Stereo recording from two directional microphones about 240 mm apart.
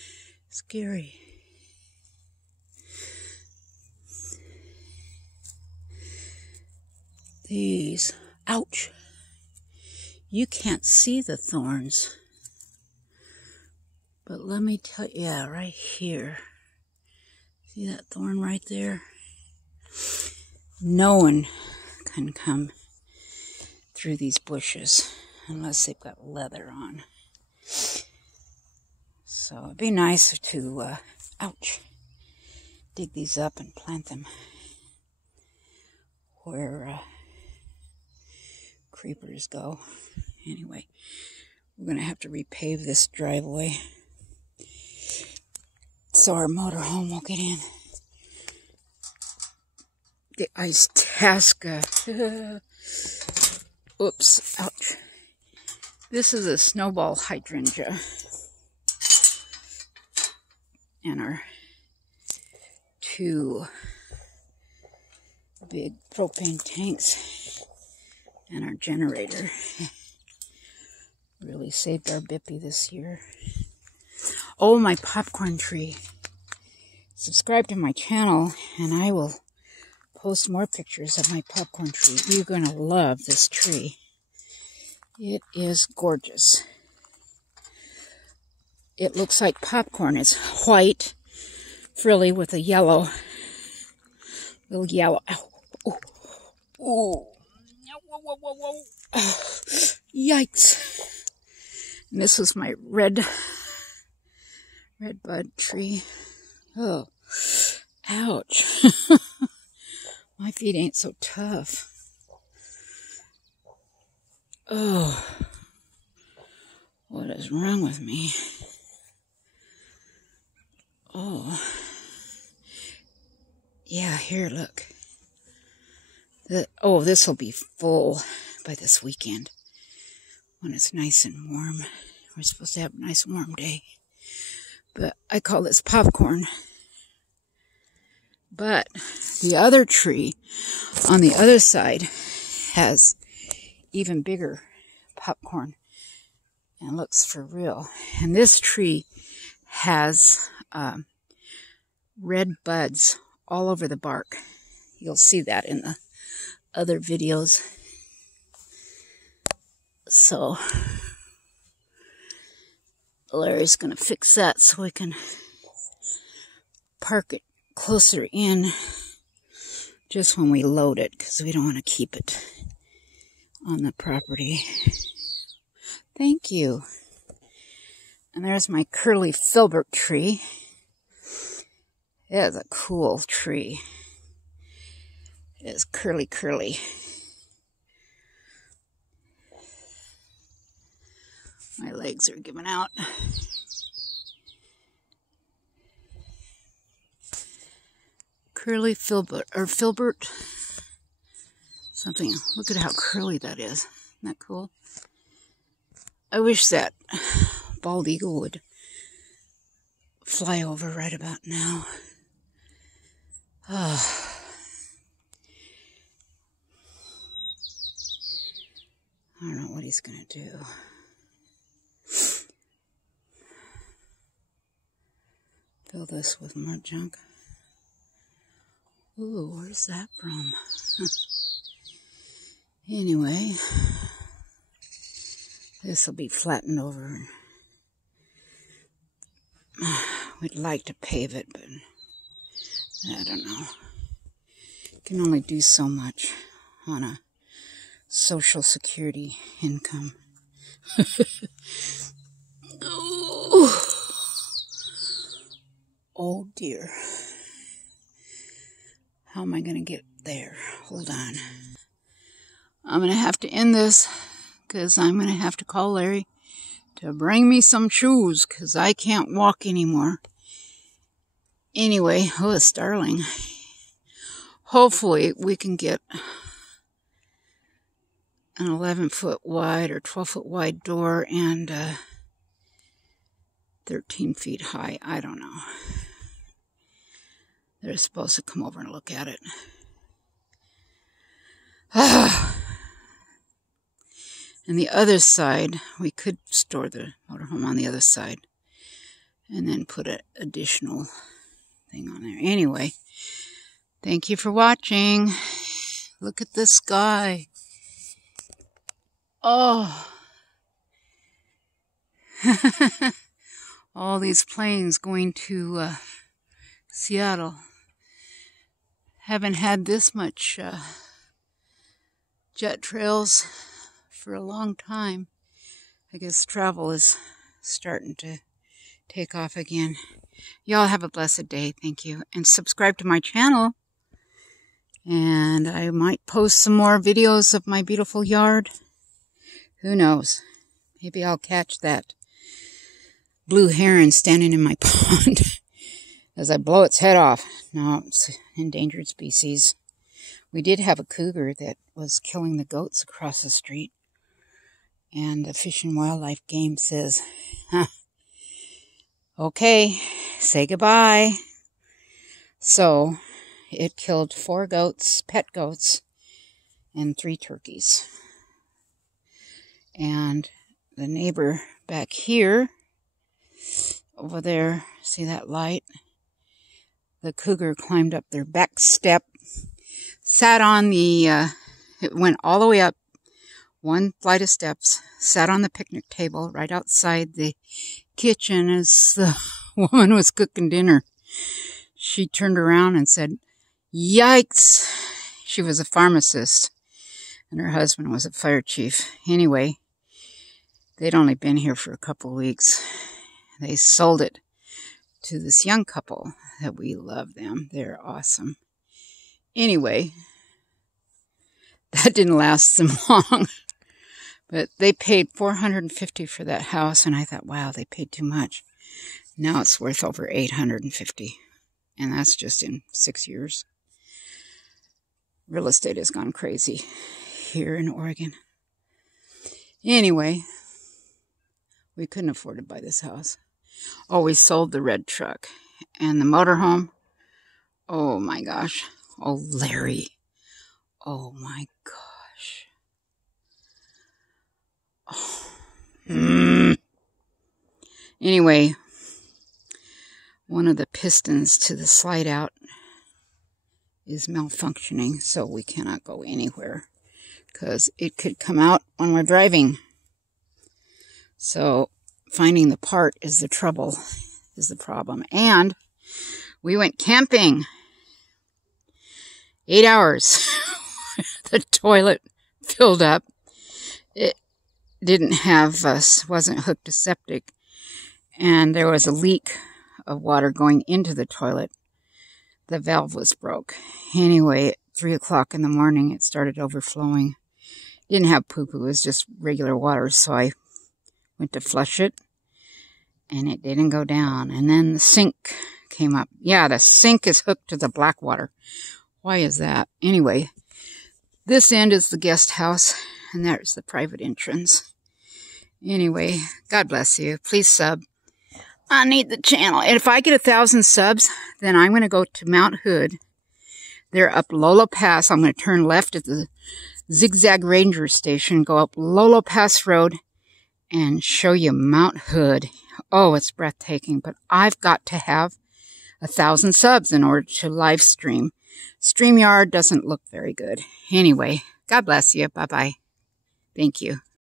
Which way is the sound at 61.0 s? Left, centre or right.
Centre.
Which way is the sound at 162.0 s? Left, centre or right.
Centre.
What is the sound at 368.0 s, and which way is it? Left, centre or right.
Sigh, centre.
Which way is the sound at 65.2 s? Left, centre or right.
Left.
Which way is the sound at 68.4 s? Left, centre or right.
Centre.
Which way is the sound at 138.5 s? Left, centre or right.
Centre.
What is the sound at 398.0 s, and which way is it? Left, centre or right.
Speech, centre.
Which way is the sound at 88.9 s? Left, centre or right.
Centre.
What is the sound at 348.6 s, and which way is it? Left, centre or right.
Speech, centre.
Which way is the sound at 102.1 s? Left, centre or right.
Centre.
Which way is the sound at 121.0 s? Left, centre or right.
Left.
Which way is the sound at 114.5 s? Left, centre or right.
Left.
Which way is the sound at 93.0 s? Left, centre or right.
Left.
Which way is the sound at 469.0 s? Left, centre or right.
Centre.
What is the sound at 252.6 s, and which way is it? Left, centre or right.
Wail, right.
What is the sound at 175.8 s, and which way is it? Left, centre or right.
Speech, left.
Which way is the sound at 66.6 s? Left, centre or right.
Left.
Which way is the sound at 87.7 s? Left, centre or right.
Centre.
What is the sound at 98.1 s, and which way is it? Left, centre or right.
Speech, centre.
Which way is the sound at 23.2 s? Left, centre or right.
Centre.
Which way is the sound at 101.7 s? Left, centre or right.
Left.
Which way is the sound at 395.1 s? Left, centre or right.
Centre.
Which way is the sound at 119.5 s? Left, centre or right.
Left.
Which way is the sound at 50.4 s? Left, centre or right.
Centre.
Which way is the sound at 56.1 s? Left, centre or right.
Centre.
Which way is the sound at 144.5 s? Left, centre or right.
Centre.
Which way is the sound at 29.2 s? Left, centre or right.
Centre.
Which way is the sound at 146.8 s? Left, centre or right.
Centre.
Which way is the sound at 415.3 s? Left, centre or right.
Centre.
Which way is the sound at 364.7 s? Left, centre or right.
Right.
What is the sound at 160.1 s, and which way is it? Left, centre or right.
Speech, centre.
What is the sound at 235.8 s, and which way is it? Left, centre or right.
Speech, centre.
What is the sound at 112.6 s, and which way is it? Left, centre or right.
Wild animals, left.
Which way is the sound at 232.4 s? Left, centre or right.
Centre.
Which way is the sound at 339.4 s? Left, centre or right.
Centre.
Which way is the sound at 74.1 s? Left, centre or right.
Centre.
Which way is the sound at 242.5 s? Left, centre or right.
Centre.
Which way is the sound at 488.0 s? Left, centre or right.
Centre.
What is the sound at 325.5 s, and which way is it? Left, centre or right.
Speech, centre.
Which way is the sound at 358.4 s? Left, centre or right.
Centre.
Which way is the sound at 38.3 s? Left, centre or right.
Centre.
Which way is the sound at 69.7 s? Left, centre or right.
Left.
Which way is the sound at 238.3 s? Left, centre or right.
Centre.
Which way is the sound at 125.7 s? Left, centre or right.
Left.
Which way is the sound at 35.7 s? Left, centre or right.
Centre.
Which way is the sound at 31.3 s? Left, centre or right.
Centre.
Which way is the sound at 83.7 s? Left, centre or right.
Left.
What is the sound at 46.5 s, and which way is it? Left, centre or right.
Speech, centre.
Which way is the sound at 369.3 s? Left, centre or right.
Centre.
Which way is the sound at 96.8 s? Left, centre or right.
Left.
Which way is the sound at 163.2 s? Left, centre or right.
Left.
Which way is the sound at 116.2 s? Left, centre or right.
Left.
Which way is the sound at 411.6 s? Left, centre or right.
Centre.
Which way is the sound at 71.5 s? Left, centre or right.
Left.